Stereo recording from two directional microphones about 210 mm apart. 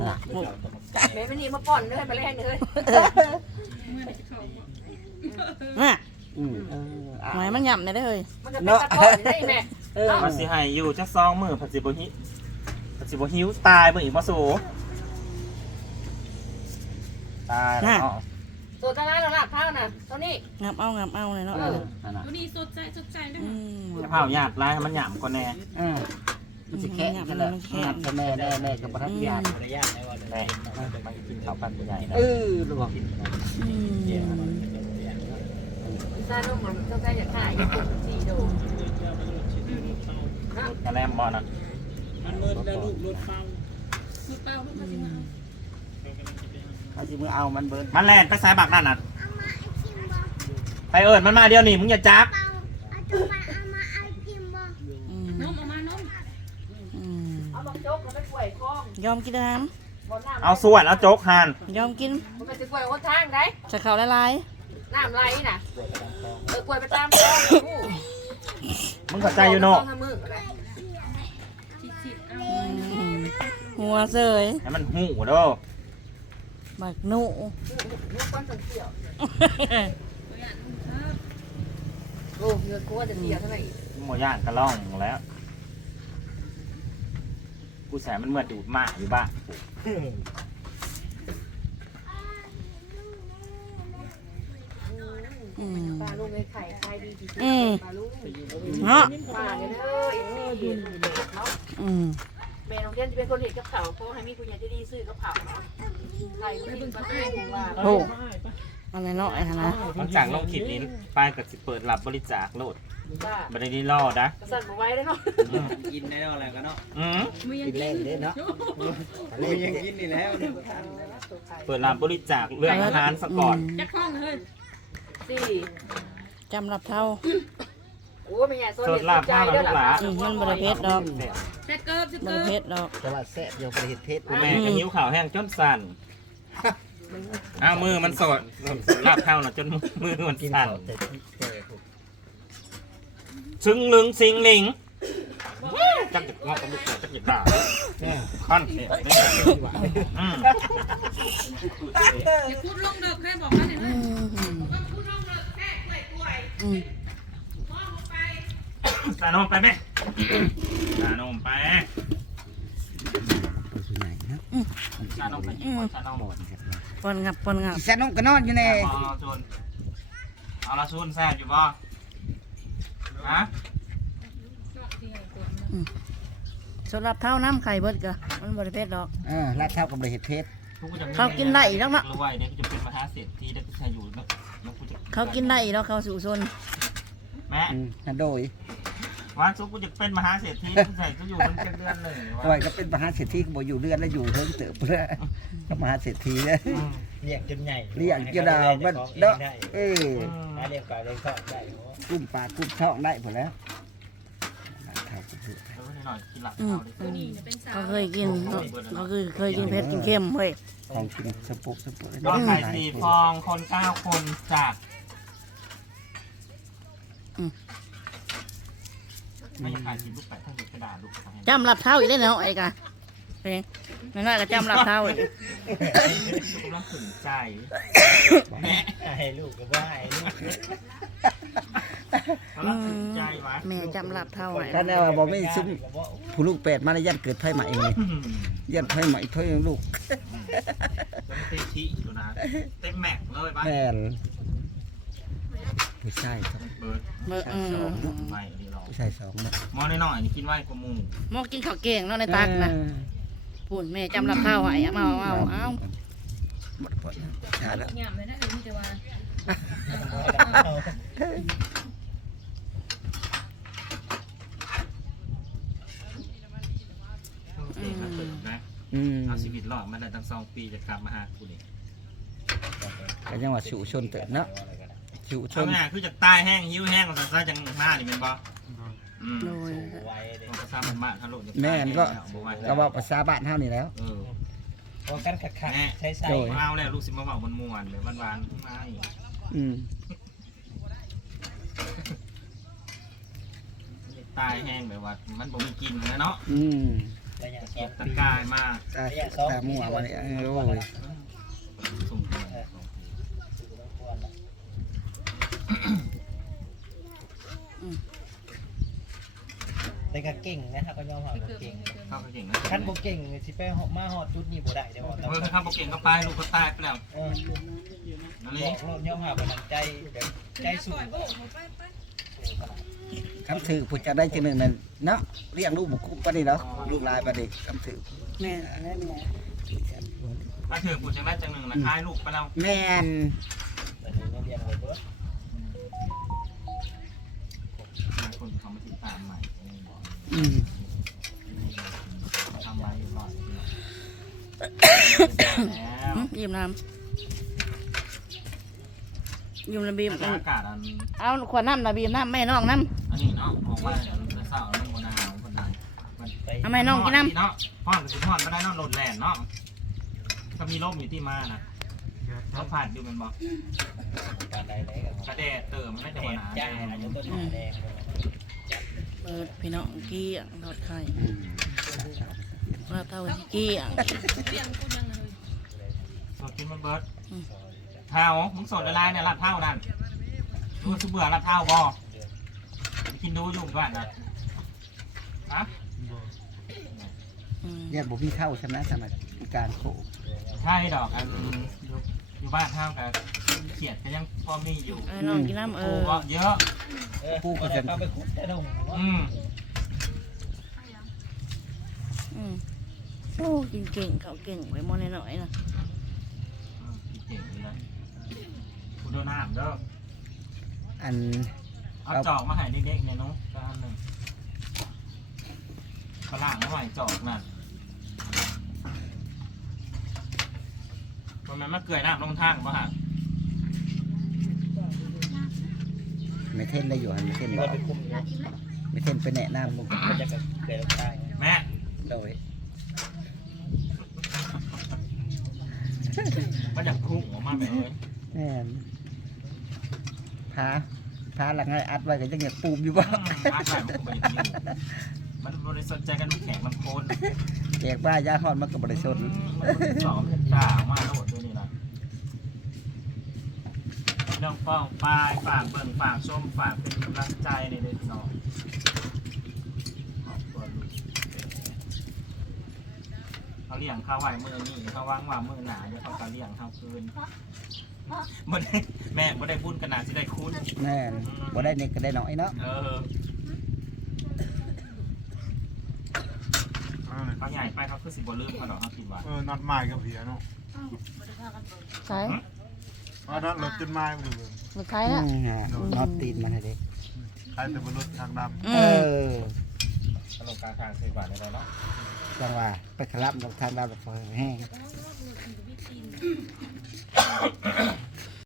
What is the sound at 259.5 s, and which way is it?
Speech, 60° right (ahead or behind).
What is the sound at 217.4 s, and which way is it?
Speech, 15° right (ahead or behind).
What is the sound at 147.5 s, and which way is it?
Throat clearing, 35° right (ahead or behind).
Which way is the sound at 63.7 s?
25° right (ahead or behind).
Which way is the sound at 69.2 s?
15° right (ahead or behind).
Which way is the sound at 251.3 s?
Centre (ahead or behind).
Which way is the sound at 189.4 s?
20° left (ahead or behind).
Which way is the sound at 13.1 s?
15° right (ahead or behind).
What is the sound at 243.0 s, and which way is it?
Speech, 20° left (ahead or behind).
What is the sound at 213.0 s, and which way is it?
Speech, 25° left (ahead or behind).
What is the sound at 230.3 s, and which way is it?
Speech, 55° right (ahead or behind).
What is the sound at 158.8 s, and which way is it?
Speech, 20° left (ahead or behind).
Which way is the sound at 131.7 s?
55° left (ahead or behind).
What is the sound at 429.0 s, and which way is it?
Speech, 50° right (ahead or behind).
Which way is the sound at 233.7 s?
15° right (ahead or behind).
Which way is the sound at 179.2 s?
45° right (ahead or behind).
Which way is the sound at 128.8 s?
20° right (ahead or behind).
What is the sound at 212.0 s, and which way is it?
Speech, 15° right (ahead or behind).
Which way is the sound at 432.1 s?
50° right (ahead or behind).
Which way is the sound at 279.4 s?
Centre (ahead or behind).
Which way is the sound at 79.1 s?
25° right (ahead or behind).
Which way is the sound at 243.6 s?
55° right (ahead or behind).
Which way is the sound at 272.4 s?
5° right (ahead or behind).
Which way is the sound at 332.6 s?
60° right (ahead or behind).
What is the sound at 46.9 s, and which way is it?
Speech, 25° right (ahead or behind).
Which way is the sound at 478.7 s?
10° right (ahead or behind).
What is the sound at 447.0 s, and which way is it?
Speech, 50° right (ahead or behind).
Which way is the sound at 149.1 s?
35° right (ahead or behind).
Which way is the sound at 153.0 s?
50° left (ahead or behind).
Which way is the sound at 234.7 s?
40° right (ahead or behind).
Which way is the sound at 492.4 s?
35° right (ahead or behind).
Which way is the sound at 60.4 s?
15° right (ahead or behind).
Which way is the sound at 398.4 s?
30° left (ahead or behind).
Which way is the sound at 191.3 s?
45° right (ahead or behind).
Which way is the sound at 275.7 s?
15° left (ahead or behind).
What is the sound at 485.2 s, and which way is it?
Speech, 35° right (ahead or behind).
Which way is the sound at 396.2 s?
20° left (ahead or behind).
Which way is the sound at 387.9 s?
50° right (ahead or behind).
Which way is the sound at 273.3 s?
55° right (ahead or behind).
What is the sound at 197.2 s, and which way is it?
Speech, 35° left (ahead or behind).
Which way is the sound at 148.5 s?
20° right (ahead or behind).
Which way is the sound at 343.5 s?
5° right (ahead or behind).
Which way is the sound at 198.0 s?
50° right (ahead or behind).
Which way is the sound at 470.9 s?
50° right (ahead or behind).